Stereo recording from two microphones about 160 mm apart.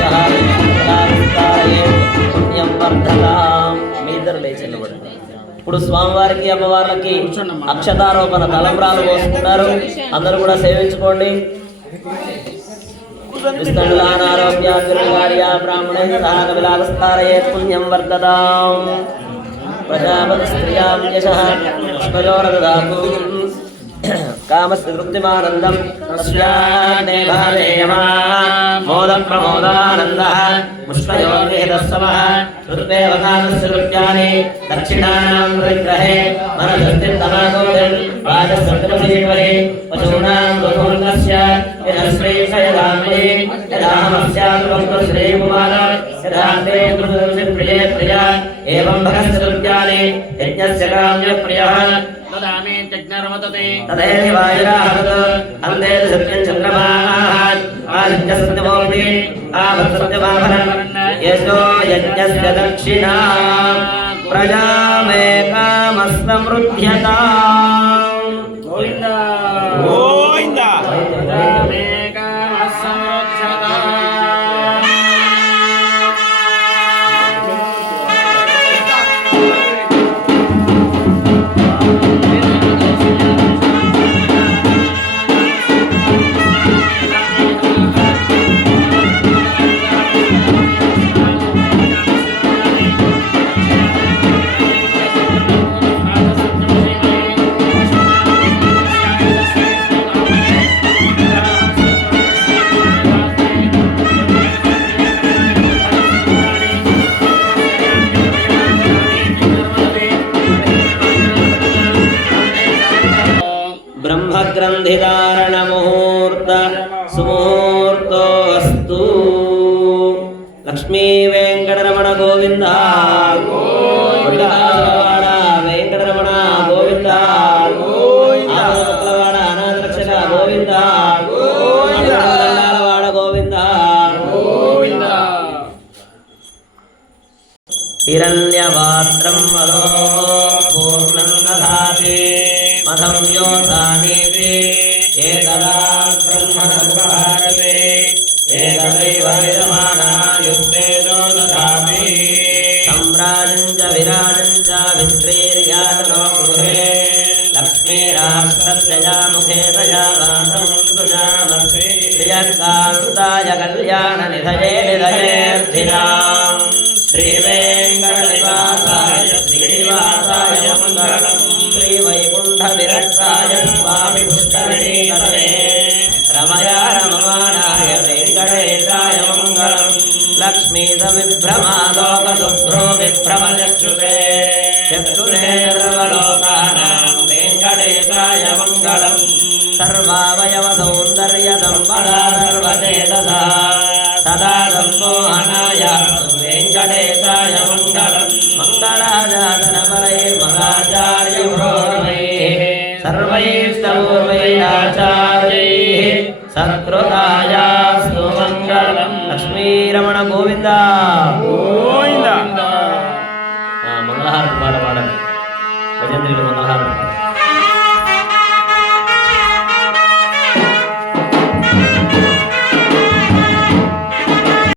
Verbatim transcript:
మీ ఇద్దరు లేచి నిలబడండి. ఇప్పుడు స్వామివారికి అమ్మవార్లకి అక్షతారోపణ తలంబ్రాలు పోసుకుంటారు. అందరూ కూడా సేవించుకోండి. బ్రాహ్మణే పుణ్యం వర్ధతాం ప్రజాపతి స్త్రియాం యశః పుష్పజోరదదాతు కామస్య తృప్తిమానందం తస్యానే భావేయమా మోదం ప్రమోదానందః పుష్పయోర్వేదస్సమః ఋత్వేవకామస్య ఋత్యాని దక్షిణానాం విగ్రహే మనసస్థితమాగోదం రాజసప్తమజీవరే పశూనాం గోధూర్ణస్య యదశ్రేషయదామయే యదాహమస్యాత్మస్వ శ్రేయకుమార యదాంతే ధృతస్య ప్రియే ప్రియా ఏవం భగస్య ఋత్యాని యజ్ఞస్య కామ్య ప్రియః తదామే యజ్ఞరమతతే తదేవాయరాహత అందే సత్యం చంద్రమాః ఆదిత్యసత్యమోపి ఆవత్సత్యమాభరణ యజో యజ్ఞస్య దక్షిణా ప్రజామే కామస్మృధ్యతా గోవింద గోవింద ప్రజామే కామస్మృధ్యతా. బ్రహ్మగ్రంథిధారణ ముహూర్త సుముహూర్తోస్తు. లక్ష్మీ వెంకటరమణ గోవింద గోవింద వెంకటరమణ గోవింద ఆపదముక్లవాడ అనాథరక్షక గోవింద గోవింద గోవింద గోవింద. హిరణ్యపాత్రం వదో పూర్ణం దధాతి మధం యోధానీతి ఏకదా బ్రహ్మణముపహారతే ఏకదైవ విరమాణాయుక్తేజో దధాతి. సమ్రాజం చ విరాజం చ విశ్రీర్యాతనో గృహే లక్ష్మీరాష్ట్రస్యజాముఖే దయావాసం సృజామస్తే శ్రియకాంతాయ కళ్యాణ నిధయే నిధయేర్థినాం శ్రీవేంకటనివాసాయ శ్రీనివాసాయ మంగళం విరక్తాయ స్వామి పుష్కరిణీతరే రమయా రమమానాయ వెంకటేశాయ మంగళం. లక్ష్మీద విభ్రమాలోక శుభ్రో విభ్రమచక్షుషే చక్షురే సర్వలోకానాం వెంకటేశాయ మంగళం. సర్వావయవ సౌందర్య సంపదా సర్వచేతసా సదా సంమోహనాయ వెంకటేశాయ మంగళం. మంగళాచార్య సర్వైస్తూర్వైరాచార్యైః సత్కృతాయాస్తు మంగళం. లక్ష్మీరమణ గోవింద గోవింద. మంగళహారతి పాట పాడండి. భజంత్రీలు మంగళహారతి పాట.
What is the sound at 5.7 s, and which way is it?
A man's voice, 25° left (ahead or behind).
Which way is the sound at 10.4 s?
25° left (ahead or behind).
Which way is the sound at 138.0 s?
10° left (ahead or behind).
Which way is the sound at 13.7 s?
25° left (ahead or behind).